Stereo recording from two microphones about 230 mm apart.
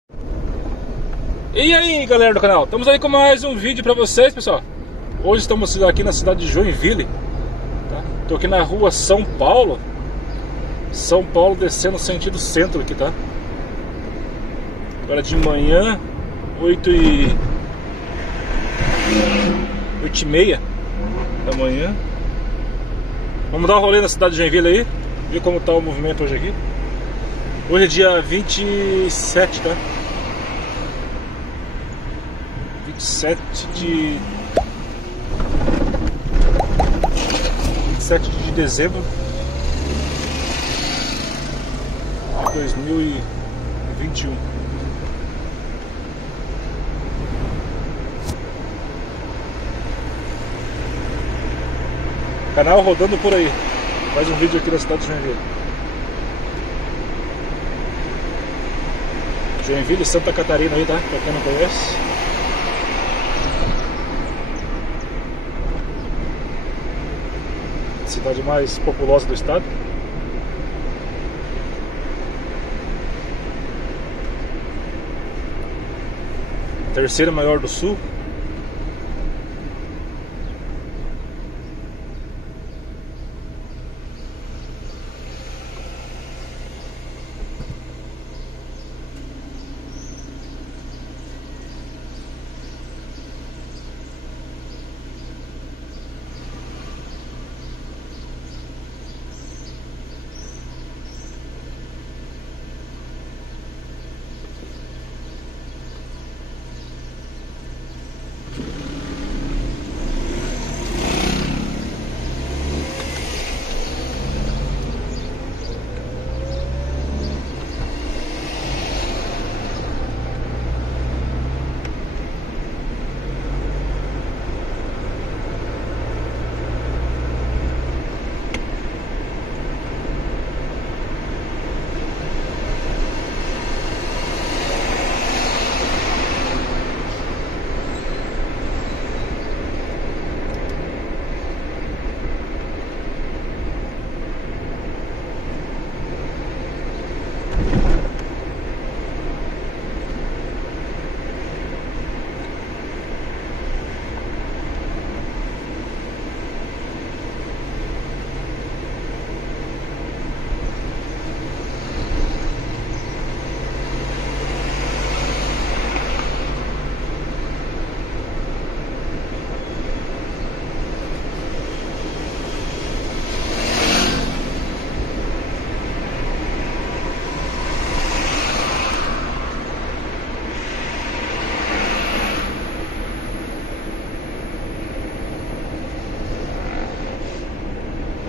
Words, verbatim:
E aí galera do canal, estamos aí com mais um vídeo pra vocês, pessoal. Hoje estamos aqui na cidade de Joinville, tá? Tô aqui na rua São Paulo São Paulo descendo sentido centro aqui, tá? Agora de manhã, oito e meia da manhã. Vamos dar um rolê na cidade de Joinville aí, ver como tá o movimento hoje aqui. Hoje é dia vinte e sete, tá? vinte e sete de vinte e sete de dezembro de dois mil e vinte e um. Canal rodando por aí. Mais um vídeo aqui da cidade de Joinville. Joinville, Santa Catarina aí, tá? Pra quem não conhece. Cidade mais populosa do estado. Terceira maior do sul.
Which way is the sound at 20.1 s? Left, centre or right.
Left.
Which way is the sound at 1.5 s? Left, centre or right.
Left.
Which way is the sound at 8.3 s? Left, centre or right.
Centre.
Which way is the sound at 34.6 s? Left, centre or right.
Centre.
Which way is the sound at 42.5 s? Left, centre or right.
Centre.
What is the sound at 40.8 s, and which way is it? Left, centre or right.
Lawn mower, left.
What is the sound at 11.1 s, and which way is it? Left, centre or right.
Speech, centre.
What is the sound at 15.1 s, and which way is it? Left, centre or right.
A man's voice, left.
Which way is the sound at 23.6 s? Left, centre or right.
Left.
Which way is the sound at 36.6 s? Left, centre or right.
Centre.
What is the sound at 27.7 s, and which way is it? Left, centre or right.
Speech, centre.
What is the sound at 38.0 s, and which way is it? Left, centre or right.
Speech, centre.